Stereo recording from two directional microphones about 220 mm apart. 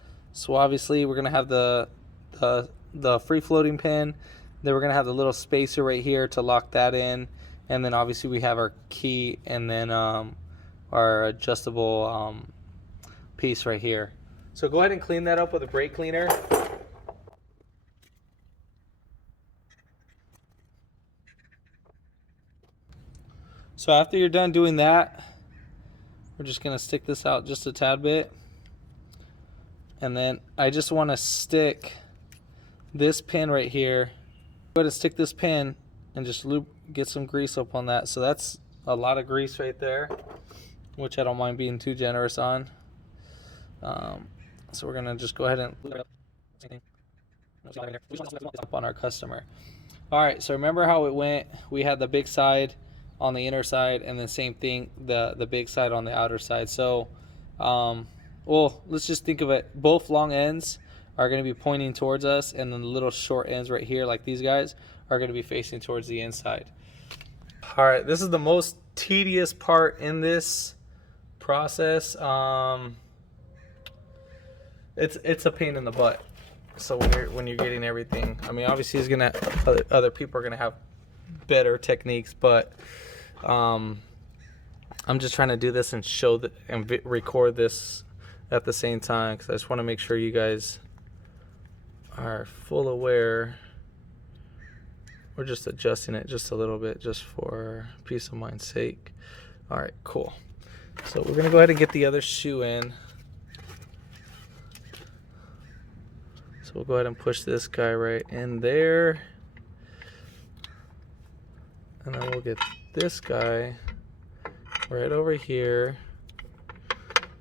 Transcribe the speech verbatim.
So obviously we're going to have the, the, the free floating pin. Then we're going to have the little spacer right here to lock that in. And then obviously we have our key and then um, our adjustable um, piece right here. So go ahead and clean that up with a brake cleaner. So after you're done doing that, we're just going to stick this out just a tad bit. And then I just want to stick this pin right here. Go ahead and stick this pin and just loop, get some grease up on that. So that's a lot of grease right there, which I don't mind being too generous on. Um, so we're going to just go ahead and loop up on our customer. All right, so remember how it went? We had the big side on the inner side, and the same thing, the the big side on the outer side. So um well, let's just think of it, both long ends are going to be pointing towards us, and then the little short ends right here, like these guys, are going to be facing towards the inside. All right, this is the most tedious part in this process. um it's it's a pain in the butt. So when you're when you're getting everything, I mean, obviously it's gonna other, other people are gonna have better techniques, but um I'm just trying to do this and show that and vi record this at the same time, because I just want to make sure you guys are full aware. We're just adjusting it just a little bit just for peace of mind's sake. All right, cool. So we're gonna go ahead and get the other shoe in. So we'll go ahead and push this guy right in there. And then we'll get this guy right over here.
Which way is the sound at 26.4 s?
20° left (ahead or behind).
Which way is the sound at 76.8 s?
20° left (ahead or behind).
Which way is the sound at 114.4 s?
15° left (ahead or behind).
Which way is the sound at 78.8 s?
45° left (ahead or behind).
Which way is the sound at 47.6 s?
20° left (ahead or behind).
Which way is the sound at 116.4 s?
15° left (ahead or behind).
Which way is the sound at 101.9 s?
35° left (ahead or behind).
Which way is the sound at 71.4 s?
20° left (ahead or behind).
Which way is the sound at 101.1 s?
55° left (ahead or behind).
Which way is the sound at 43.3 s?
15° left (ahead or behind).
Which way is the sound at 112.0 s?
15° left (ahead or behind).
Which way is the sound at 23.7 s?
30° left (ahead or behind).